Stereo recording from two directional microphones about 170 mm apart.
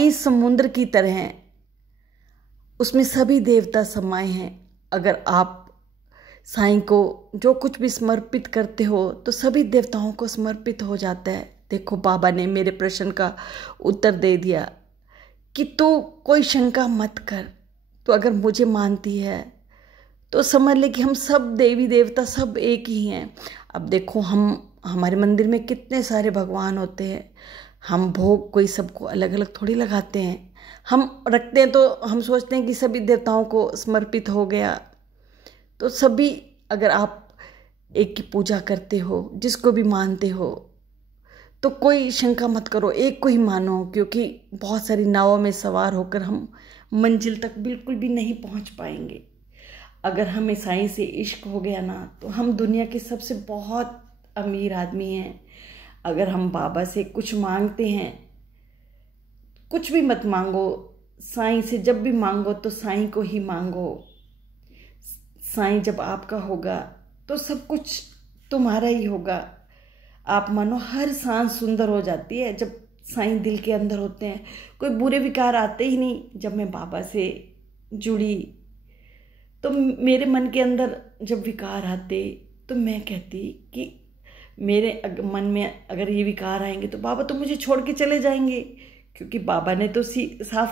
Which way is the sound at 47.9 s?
15° right (ahead or behind).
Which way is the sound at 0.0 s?
15° right (ahead or behind).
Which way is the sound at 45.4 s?
25° right (ahead or behind).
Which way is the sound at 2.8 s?
20° right (ahead or behind).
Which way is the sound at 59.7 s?
15° right (ahead or behind).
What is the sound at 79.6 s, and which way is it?
A woman's voice, 10° right (ahead or behind).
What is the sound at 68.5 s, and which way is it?
A woman's voice, 15° right (ahead or behind).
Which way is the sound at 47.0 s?
40° right (ahead or behind).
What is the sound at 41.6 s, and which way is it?
A woman's voice, 25° right (ahead or behind).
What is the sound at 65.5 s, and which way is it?
Speech, 15° right (ahead or behind).